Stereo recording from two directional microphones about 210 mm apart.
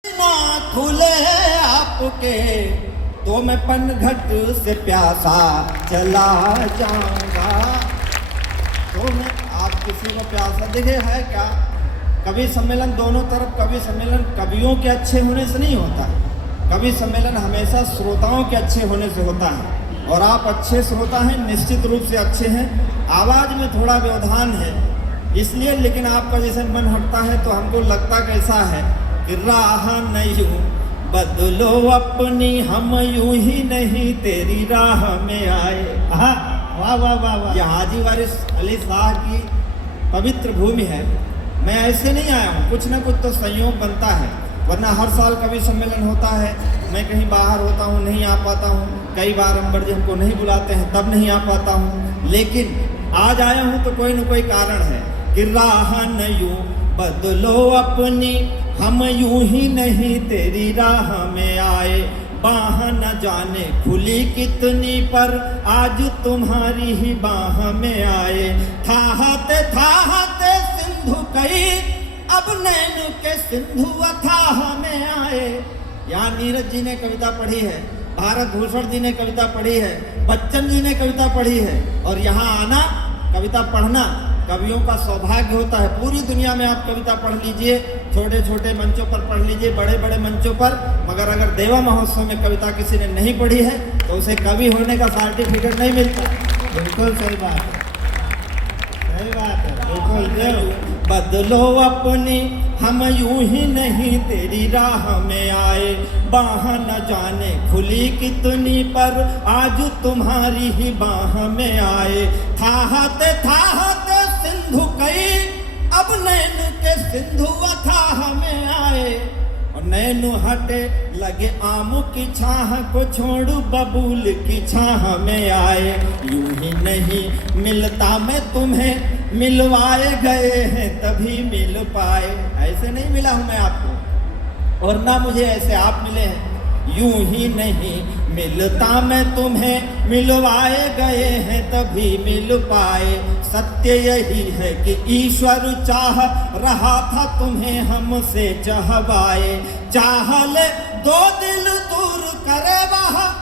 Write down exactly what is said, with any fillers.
ना खुले आपके तो मैं पनघट से प्यासा चला जाऊंगा। तो मैं आप किसी को प्यासा देखे है क्या? कवि सम्मेलन दोनों तरफ, कवि सम्मेलन कवियों के अच्छे होने से नहीं होता, कवि सम्मेलन हमेशा श्रोताओं के अच्छे होने से होता है। और आप अच्छे श्रोता हैं, निश्चित रूप से अच्छे हैं। आवाज़ में थोड़ा व्यवधान है इसलिए, लेकिन आपका जैसे मन हटता है तो हमको लगता कैसा है कि राह नहीं बदलो अपनी, हम यूं ही नहीं तेरी राह में आए। हाँ, वाह वाह वाह वाह। यह हाजी वारिस अली शाह की पवित्र भूमि है। मैं ऐसे नहीं आया हूँ, कुछ ना कुछ तो संयोग बनता है, वरना हर साल कवि सम्मेलन होता है, मैं कहीं बाहर होता हूँ, नहीं आ पाता हूँ। कई बार अंबर जी हमको नहीं बुलाते हैं तब नहीं आ पाता हूँ, लेकिन आज आया हूँ तो कोई न कोई कारण है कि राह न यूं बदलो अपनी, हम यूं ही नहीं तेरी राह में आए। बाह न जाने खुली कितनी पर आज तुम्हारी ही बाह में आए। थाहते थाहते सिंधु कई अब नैन के सिंधु अथाह में आए। यहाँ नीरज जी ने कविता पढ़ी है, भारत भूषण जी ने कविता पढ़ी है, बच्चन जी ने कविता पढ़ी है। और यहाँ आना, कविता पढ़ना कवियों का सौभाग्य होता है। पूरी दुनिया में आप कविता पढ़ लीजिए, छोटे छोटे मंचों पर पढ़ लीजिए, बड़े बड़े मंचों पर, मगर अगर देवा महोत्सव में कविता किसी ने नहीं पढ़ी है तो उसे कवि होने का सर्टिफिकेट नहीं मिलता। बिल्कुल सही बात है, सही बात है, बिल्कुल। बदलो अपनी, हम यूं ही नहीं तेरी राह में आए। बाह न जाने खुली कितनी पर आज तुम्हारी ही बाह में आए। थाहते थाहते सिंधु कई अब नैन के सिंधु अथाह में आए। और नैन हटे लगे आम की छाह को छोड़ बबूल की छाह में आए। यूं ही नहीं मिलता मैं तुम्हें, मिलवाए गए हैं तभी मिल पाए। ऐसे नहीं मिला हूँ मैं आपको, और ना मुझे ऐसे आप मिले हैं। यूं ही नहीं मिलता मैं तुम्हें, मिलवाए गए हैं तभी मिल पाए। सत्य यही है कि ईश्वर चाह रहा था तुम्हें हमसे चाहवाए। चाह ले दो दिल दूर करे वह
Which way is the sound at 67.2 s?
35° left (ahead or behind).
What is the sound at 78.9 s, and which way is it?
A man's voice, 35° left (ahead or behind).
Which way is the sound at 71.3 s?
35° left (ahead or behind).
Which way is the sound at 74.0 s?
35° left (ahead or behind).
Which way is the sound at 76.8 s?
35° left (ahead or behind).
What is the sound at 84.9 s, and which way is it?
A man's voice, 35° left (ahead or behind).